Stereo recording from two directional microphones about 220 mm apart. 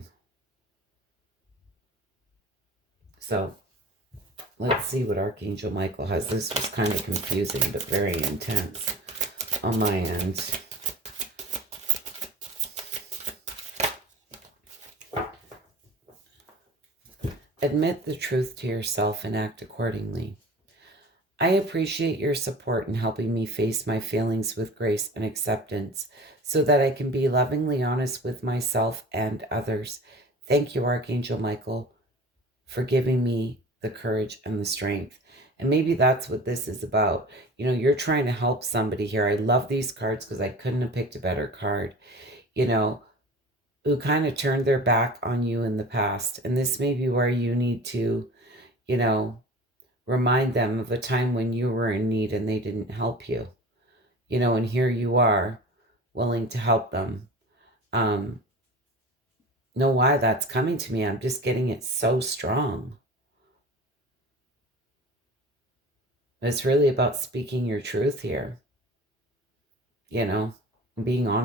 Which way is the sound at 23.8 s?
50° right (ahead or behind).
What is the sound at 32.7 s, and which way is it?
Speech, 50° right (ahead or behind).